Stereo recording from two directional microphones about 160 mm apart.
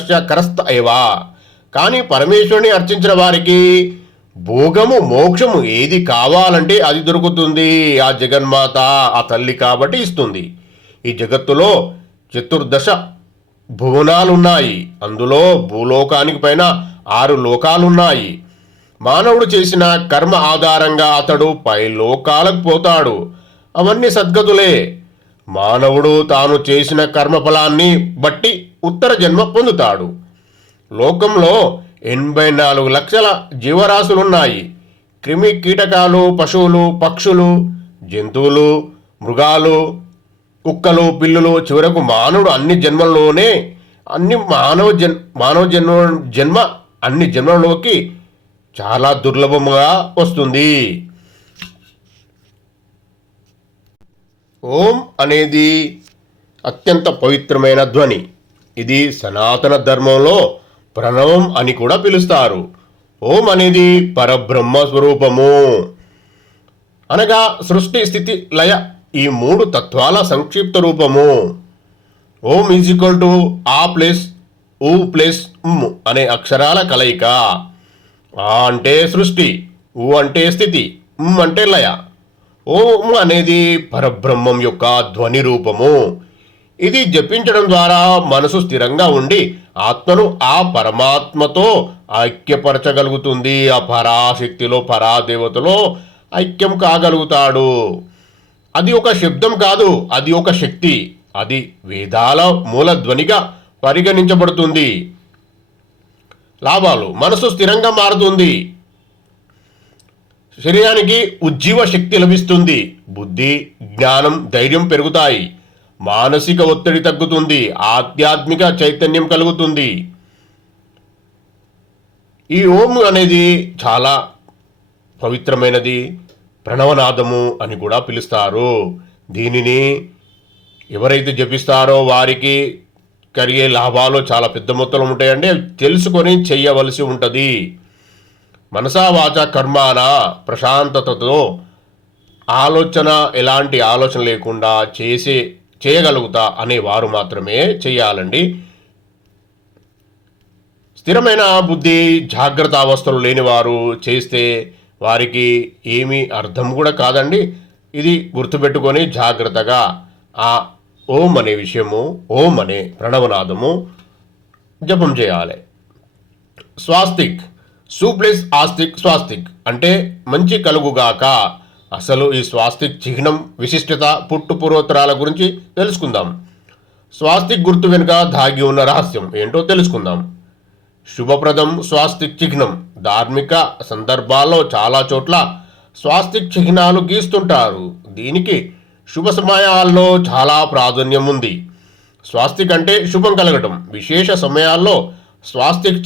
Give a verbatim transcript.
కరస్థ ఏవా. కానీ పరమేశ్వరుని అర్చించిన వారికి భోగము మోక్షము ఏది కావాలంటే అది దొరుకుతుంది. ఆ జగన్మాత ఆ తల్లి కాబట్టి ఇస్తుంది. ఈ జగత్తులో చతుర్దశ భువనాలున్నాయి. అందులో భూలోకానికి పైన ఆరు లోకాలున్నాయి. మానవుడు చేసిన కర్మ ఆధారంగా అతడు పై లోకాలకు పోతాడు. అవన్నీ సద్గతులే. మానవుడు తాను చేసిన కర్మఫలాన్ని బట్టి ఉత్తర జన్మ పొందుతాడు. లోకంలో ఎనభై నాలుగు లక్షల జీవరాశులున్నాయి. క్రిమి కీటకాలు, పశువులు, పక్షులు, జంతువులు, మృగాలు, కుక్కలు, పిల్లులు, చివరకు మానవుడు అన్ని జన్మల్లోనే అన్ని మానవ జన్ మానవ జన్మ జన్మ అన్ని జన్మలోకి చాలా దుర్లభముగా వస్తుంది. ఓం అనేది అత్యంత పవిత్రమైన ధ్వని. ఇది సనాతన ధర్మంలో ప్రణవం అని కూడా పిలుస్తారు. ఓం అనేది పరబ్రహ్మ స్వరూపము. అనగా సృష్టి, స్థితి, లయ ఈ మూడు తత్వాల సంక్షిప్త రూపము. ఓం ఈజ్ ఈక్వల్ టు ఆ ప్లస్ ఊ ప్లస్ ఉమ్ అనే అక్షరాల కలయిక. ఆ అంటే సృష్టి, ఊ అంటే స్థితి, ఉమ్ అంటే లయ. ఓం అనేది పరబ్రహ్మం యొక్క ధ్వని రూపము. ఇది జపించడం ద్వారా మనసు స్థిరంగా ఉండి ఆత్మను ఆ పరమాత్మతో ఐక్యపరచగలుగుతుంది. ఆ పరాశక్తిలో, పరాదేవతలో ఐక్యం కాగలుగుతాడు. అది ఒక శబ్దం కాదు, అది ఒక శక్తి. అది వేదాల మూలధ్వనిగా పరిగణించబడుతుంది. లాభాలు: మనసు స్థిరంగా మారుతుంది, శరీరానికి ఉజ్జీవ శక్తి లభిస్తుంది, బుద్ధి, జ్ఞానం, ధైర్యం పెరుగుతాయి, మానసిక ఒత్తిడి తగ్గుతుంది, ఆధ్యాత్మిక చైతన్యం కలుగుతుంది. ఈ ఓం అనేది చాలా పవిత్రమైనది, ప్రణవనాదము అని కూడా పిలుస్తారు. దీనిని ఎవరైతే జపిస్తారో వారికి కలిగే లాభాలు చాలా పెద్ద మొత్తంలో ఉంటాయండి. అవి తెలుసుకొని చెయ్యవలసి ఉంటుంది. మనసా వాచ కర్మాన ప్రశాంతతతో ఆలోచన, ఎలాంటి ఆలోచన లేకుండా చేసే చేయగలుగుతా అనేవారు మాత్రమే చేయాలండి. స్థిరమైన బుద్ధి, జాగ్రత్త అవస్థలు లేనివారు చేస్తే వారికి ఏమీ అర్థం కూడా కాదండి. ఇది గుర్తుపెట్టుకొని జాగ్రత్తగా ఆ ఓం అనే విషయము, ఓం అనే ప్రణవనాదము జపం చేయాలి. స్వాస్తిక్, సు ప్లస్ ఆస్తిక్, స్వాస్తిక్ అంటే మంచి కలుగుగాక. అసలు ఈ స్వాస్తిక్ చిహ్నం విశిష్టత, పుట్టు పూర్వోత్తరాల గురించి తెలుసుకుందాం. స్వాస్తిక్ గుర్తు వెనుక దాగి ఉన్న రహస్యం ఏంటో తెలుసుకుందాం. శుభప్రదం స్వాస్తిక్ చిహ్నం. ధార్మిక సందర్భాల్లో చాలా చోట్ల స్వాస్తిక్ చిహ్నాలు గీస్తుంటారు. దీనికి శుభ సమయాల్లో చాలా ప్రాధాన్యం ఉంది. స్వాస్తిక్ అంటే శుభం కలగటం. విశేష సమయాల్లో స్వాస్తిక్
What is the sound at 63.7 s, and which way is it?
Speech, 10° left (ahead or behind).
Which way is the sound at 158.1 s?
5° left (ahead or behind).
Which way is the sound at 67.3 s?
10° left (ahead or behind).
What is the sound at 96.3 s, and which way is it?
Speech, 10° left (ahead or behind).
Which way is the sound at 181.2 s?
5° left (ahead or behind).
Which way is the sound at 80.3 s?
35° right (ahead or behind).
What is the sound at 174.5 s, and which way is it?
A man's voice, 5° left (ahead or behind).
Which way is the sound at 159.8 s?
5° left (ahead or behind).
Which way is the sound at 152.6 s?
5° left (ahead or behind).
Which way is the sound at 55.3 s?
25° right (ahead or behind).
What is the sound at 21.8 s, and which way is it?
A man's voice, 10° left (ahead or behind).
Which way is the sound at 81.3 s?
10° left (ahead or behind).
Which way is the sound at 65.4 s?
Centre (ahead or behind).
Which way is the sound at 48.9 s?
10° left (ahead or behind).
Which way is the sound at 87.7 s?
5° left (ahead or behind).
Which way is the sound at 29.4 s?
5° left (ahead or behind).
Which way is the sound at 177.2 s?
5° left (ahead or behind).